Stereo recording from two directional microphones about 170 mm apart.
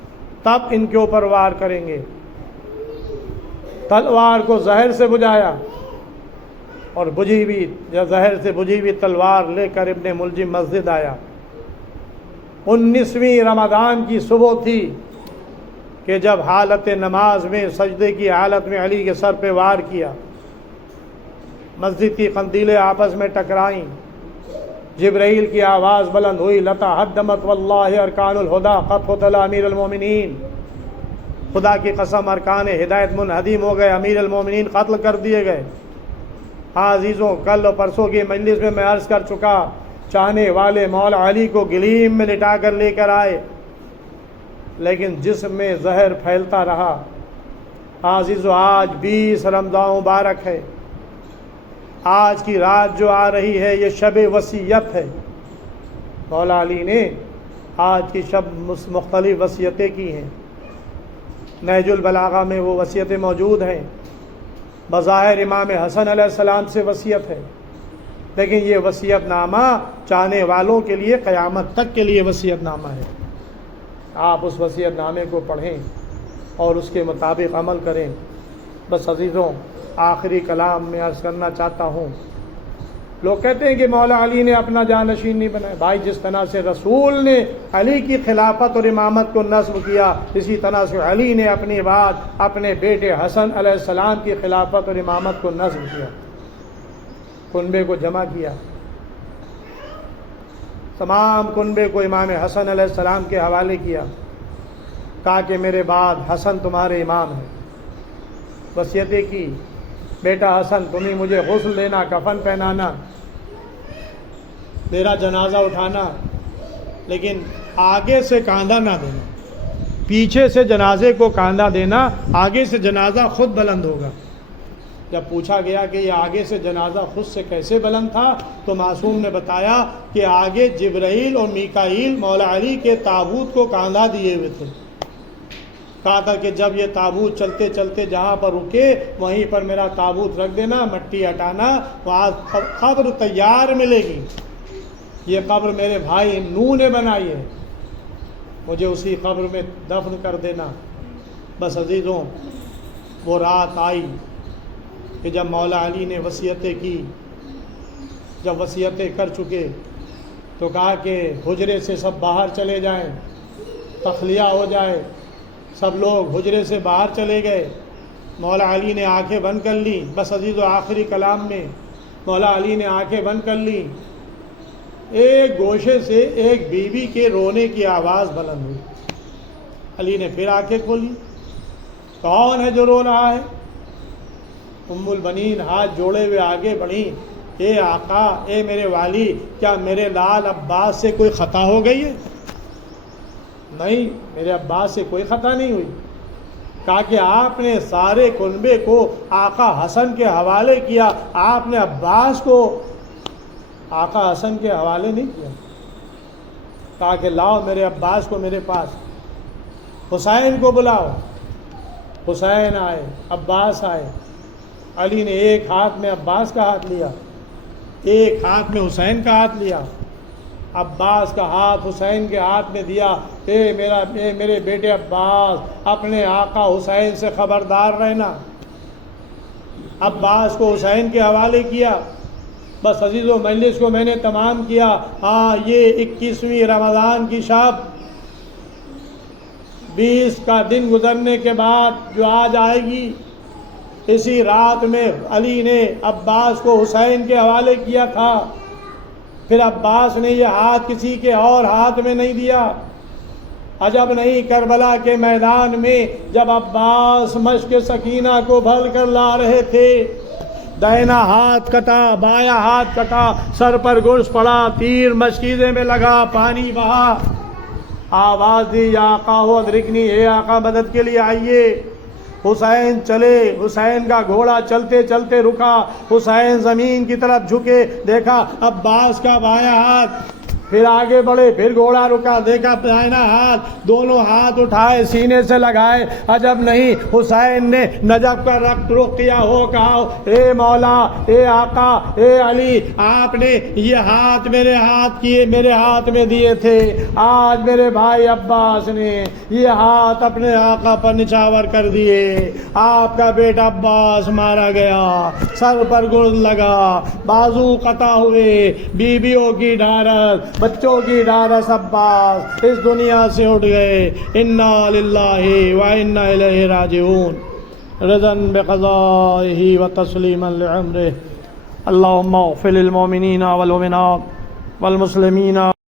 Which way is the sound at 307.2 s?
25° left (ahead or behind).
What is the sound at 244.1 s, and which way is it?
A man's voice, 40° left (ahead or behind).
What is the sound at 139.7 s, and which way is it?
A man's voice, 50° left (ahead or behind).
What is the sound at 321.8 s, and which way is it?
A man's voice, 10° left (ahead or behind).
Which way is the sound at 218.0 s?
40° left (ahead or behind).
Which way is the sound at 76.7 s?
30° left (ahead or behind).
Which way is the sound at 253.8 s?
40° left (ahead or behind).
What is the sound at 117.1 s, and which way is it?
A man's voice, 40° left (ahead or behind).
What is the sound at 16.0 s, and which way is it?
A man's voice, 10° left (ahead or behind).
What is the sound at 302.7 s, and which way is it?
A man's voice, 30° left (ahead or behind).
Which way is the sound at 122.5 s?
50° left (ahead or behind).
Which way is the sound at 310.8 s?
25° left (ahead or behind).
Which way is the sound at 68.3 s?
20° left (ahead or behind).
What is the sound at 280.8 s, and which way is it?
A man's voice, 25° left (ahead or behind).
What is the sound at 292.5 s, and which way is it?
A man's voice, 45° left (ahead or behind).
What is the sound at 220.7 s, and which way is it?
A man's voice, 40° left (ahead or behind).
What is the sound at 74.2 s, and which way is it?
A man's voice, 35° left (ahead or behind).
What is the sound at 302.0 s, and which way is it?
A man's voice, 15° left (ahead or behind).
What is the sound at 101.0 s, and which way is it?
A man's voice, 25° left (ahead or behind).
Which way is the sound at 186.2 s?
45° left (ahead or behind).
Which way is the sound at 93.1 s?
30° left (ahead or behind).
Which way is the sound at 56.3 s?
15° left (ahead or behind).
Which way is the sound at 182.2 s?
45° left (ahead or behind).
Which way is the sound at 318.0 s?
35° left (ahead or behind).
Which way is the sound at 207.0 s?
40° left (ahead or behind).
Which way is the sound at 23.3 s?
15° left (ahead or behind).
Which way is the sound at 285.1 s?
85° right.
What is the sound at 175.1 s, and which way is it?
A man's voice, 50° left (ahead or behind).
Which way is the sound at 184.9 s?
45° left (ahead or behind).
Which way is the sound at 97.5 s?
25° left (ahead or behind).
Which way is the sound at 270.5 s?
20° left (ahead or behind).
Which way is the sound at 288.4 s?
40° left (ahead or behind).